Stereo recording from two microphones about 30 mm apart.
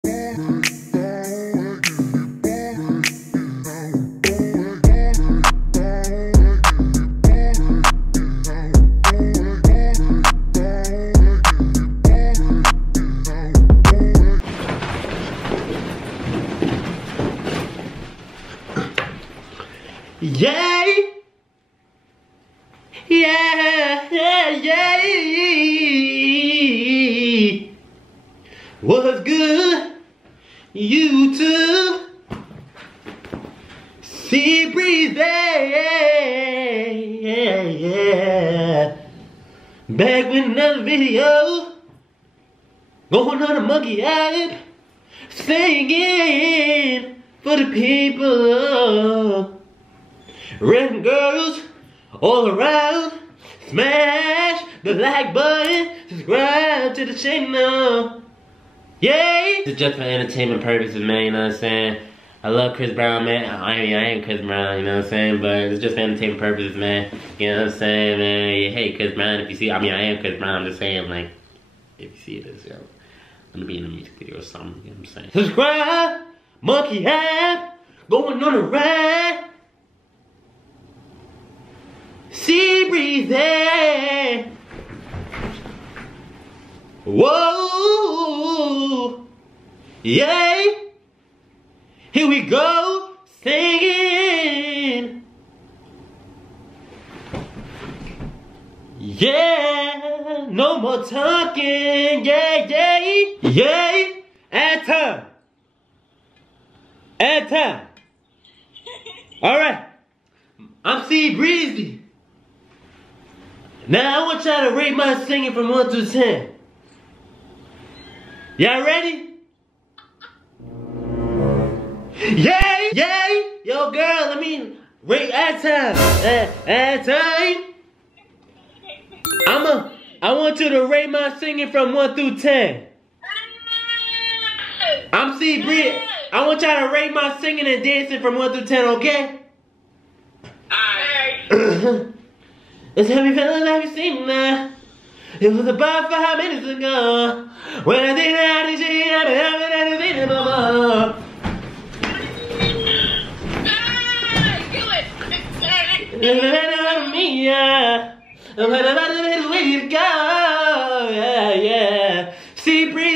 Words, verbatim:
Yeah, yeah, yeah, yeah. What's good, YouTube? Sea breeze, yeah. Back with another video. Going on a monkey island, singing for the people. Red girls all around, smash the like button, subscribe to the channel. Yay! It's just for entertainment purposes, man, you know what I'm saying? I love Chris Brown, man. I mean, I ain't Chris Brown, you know what I'm saying? But it's just for entertainment purposes, man. You know what I'm saying, man? Hey, Chris Brown, if you see, I mean, I am Chris Brown, I'm just saying, like, if you see this, yo, let me be in a music video or something, you know what I'm saying? Subscribe, monkey hat, going on a ride. Sea breeze, yeah. Whoa, yay. Here we go, singing. Yeah, no more talking, yeah, yeah, yay. Add time. Add time. All right, I'm Sea Breezy. Now I want y'all to rate my singing from one to ten. Y'all ready? Yay! Yay! Yo, girl, let me rate at time. At, at time. I'm a. I want you to rate my singing from one through ten. I'm Sea Breezy. I want y'all to rate my singing and dancing from one through ten. Okay? Alright. It's heavy feeling like you seen that. It was about five minutes ago when I think that I did I've been having anything before. It's about me, yeah. I'm about to be the way to go, yeah, yeah. Sea Breeze.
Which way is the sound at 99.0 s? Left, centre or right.
Right.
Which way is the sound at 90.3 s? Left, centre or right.
Centre.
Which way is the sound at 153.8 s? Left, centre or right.
Left.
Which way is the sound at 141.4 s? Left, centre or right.
Right.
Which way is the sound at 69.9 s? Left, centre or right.
Centre.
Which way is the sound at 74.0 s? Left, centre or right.
Centre.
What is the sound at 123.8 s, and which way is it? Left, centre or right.
A man's voice, centre.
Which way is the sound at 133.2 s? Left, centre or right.
Left.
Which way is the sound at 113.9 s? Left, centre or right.
Centre.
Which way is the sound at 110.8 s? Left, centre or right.
Right.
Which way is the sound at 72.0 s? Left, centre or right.
Right.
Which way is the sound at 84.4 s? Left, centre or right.
Centre.